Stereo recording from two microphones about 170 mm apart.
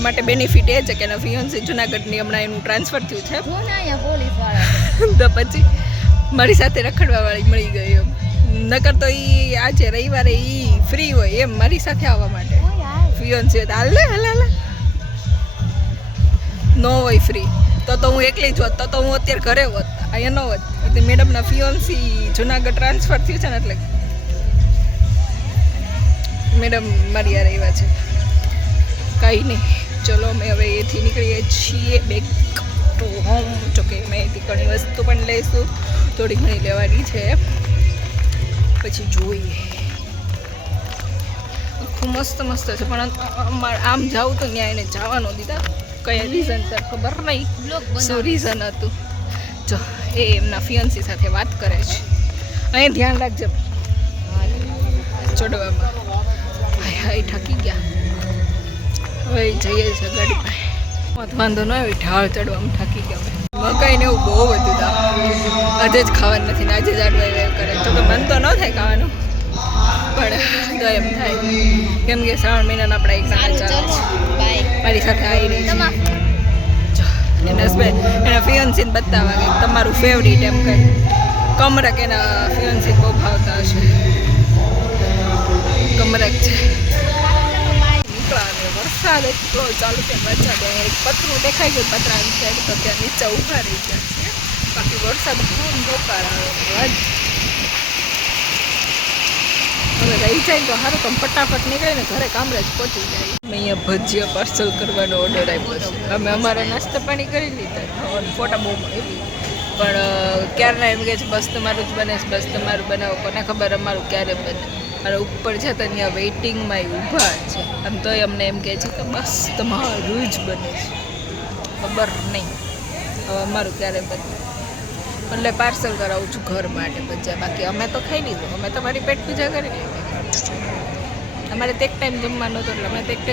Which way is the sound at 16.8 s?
Centre (ahead or behind).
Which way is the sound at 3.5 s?
70° right (ahead or behind).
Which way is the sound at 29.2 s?
Centre (ahead or behind).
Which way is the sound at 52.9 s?
15° right (ahead or behind).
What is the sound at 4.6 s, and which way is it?
Speech, 5° right (ahead or behind).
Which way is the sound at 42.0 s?
5° left (ahead or behind).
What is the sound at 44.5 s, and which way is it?
Speech, 5° left (ahead or behind).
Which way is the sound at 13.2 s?
Centre (ahead or behind).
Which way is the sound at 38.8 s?
Centre (ahead or behind).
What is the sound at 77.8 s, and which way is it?
Speech, 5° left (ahead or behind).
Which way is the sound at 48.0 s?
10° left (ahead or behind).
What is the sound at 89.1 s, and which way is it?
Speech, 10° left (ahead or behind).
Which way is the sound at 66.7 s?
Centre (ahead or behind).